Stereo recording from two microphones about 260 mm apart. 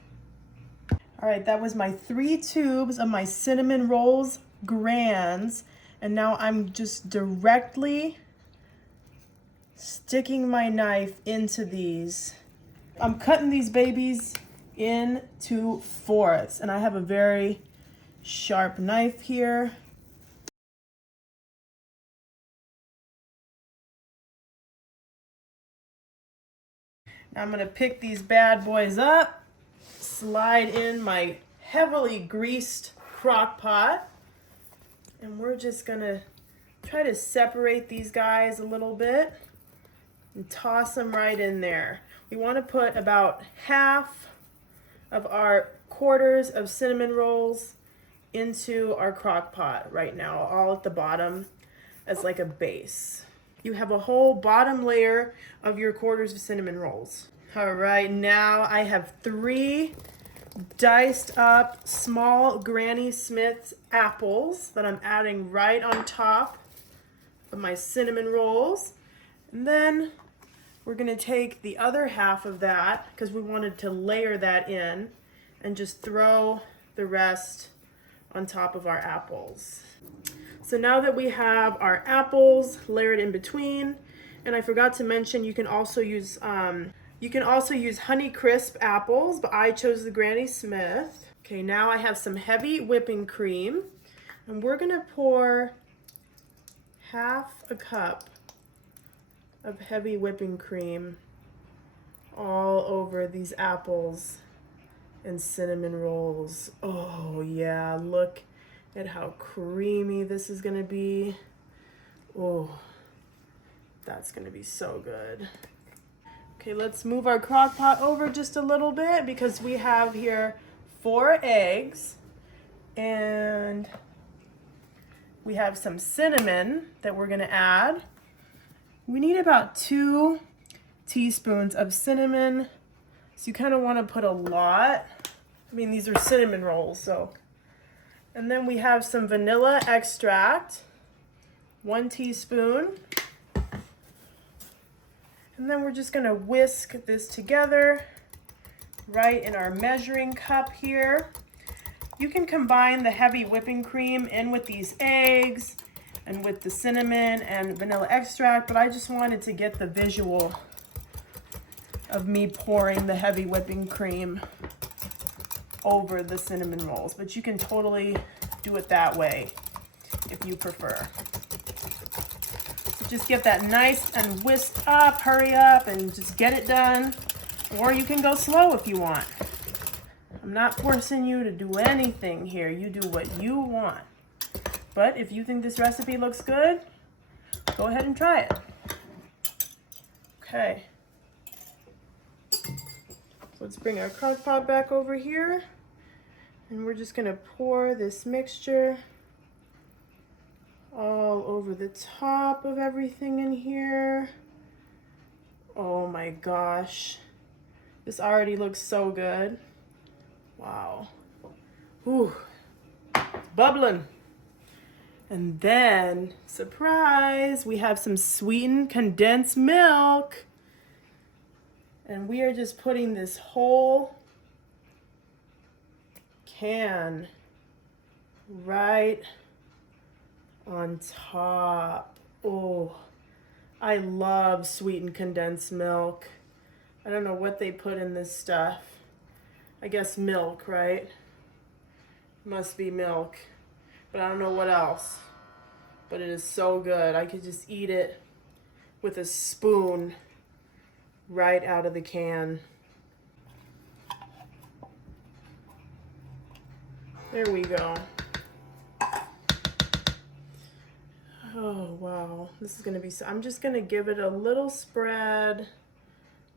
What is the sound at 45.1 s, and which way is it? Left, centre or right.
Speech, right.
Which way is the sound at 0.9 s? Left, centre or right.
Centre.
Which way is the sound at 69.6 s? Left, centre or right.
Right.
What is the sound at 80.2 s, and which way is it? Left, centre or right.
Speech, right.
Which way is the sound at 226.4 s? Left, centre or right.
Right.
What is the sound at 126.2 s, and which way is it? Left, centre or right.
Speech, right.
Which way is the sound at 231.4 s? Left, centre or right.
Right.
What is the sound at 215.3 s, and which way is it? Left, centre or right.
A woman's voice, right.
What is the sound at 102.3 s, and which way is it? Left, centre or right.
Speech, right.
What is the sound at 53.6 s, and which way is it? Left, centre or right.
Speech, right.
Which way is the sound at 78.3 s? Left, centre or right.
Right.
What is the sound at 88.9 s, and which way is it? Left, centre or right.
A woman's voice, right.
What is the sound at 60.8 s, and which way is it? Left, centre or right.
Speech, right.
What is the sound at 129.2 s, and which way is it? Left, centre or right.
Speech, right.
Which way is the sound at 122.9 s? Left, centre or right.
Right.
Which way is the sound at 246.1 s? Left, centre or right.
Right.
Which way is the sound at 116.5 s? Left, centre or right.
Right.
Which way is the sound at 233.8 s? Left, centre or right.
Right.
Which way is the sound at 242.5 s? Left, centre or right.
Right.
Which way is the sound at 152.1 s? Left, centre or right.
Right.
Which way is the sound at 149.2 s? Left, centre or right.
Right.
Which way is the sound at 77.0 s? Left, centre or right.
Right.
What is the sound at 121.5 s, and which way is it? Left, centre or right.
Speech, right.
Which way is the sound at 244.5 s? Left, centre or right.
Right.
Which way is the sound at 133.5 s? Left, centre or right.
Right.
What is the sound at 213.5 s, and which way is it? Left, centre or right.
A woman's voice, right.